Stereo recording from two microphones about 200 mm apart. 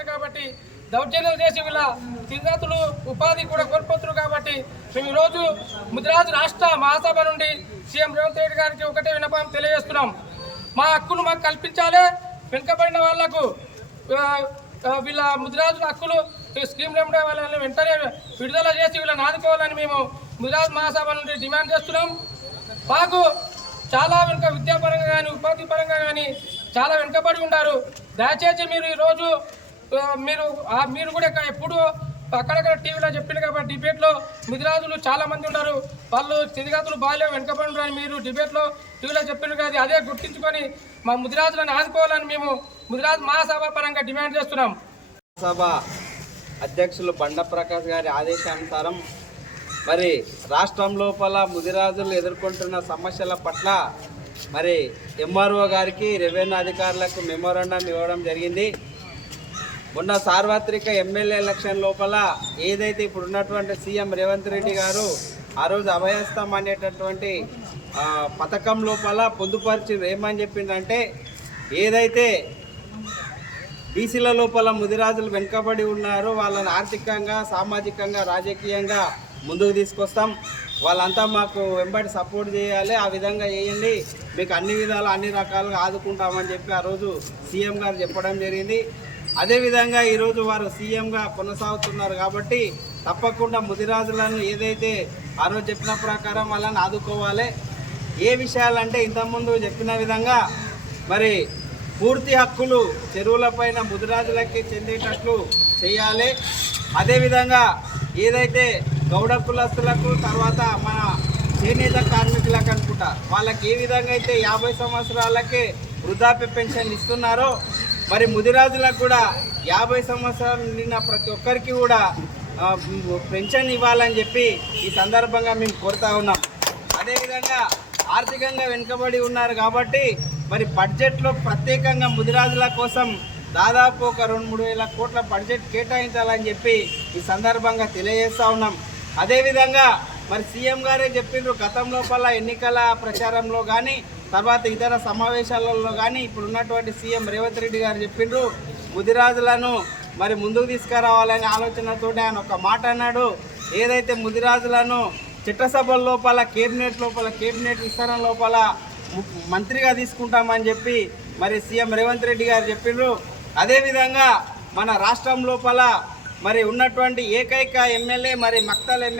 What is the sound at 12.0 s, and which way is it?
A man's voice, centre (ahead or behind).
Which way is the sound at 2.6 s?
30° right (ahead or behind).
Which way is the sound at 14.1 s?
Centre (ahead or behind).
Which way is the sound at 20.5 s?
25° right (ahead or behind).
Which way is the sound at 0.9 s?
Centre (ahead or behind).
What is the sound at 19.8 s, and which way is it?
A man's voice, centre (ahead or behind).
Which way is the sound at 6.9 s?
25° right (ahead or behind).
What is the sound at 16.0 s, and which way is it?
Speech, 30° right (ahead or behind).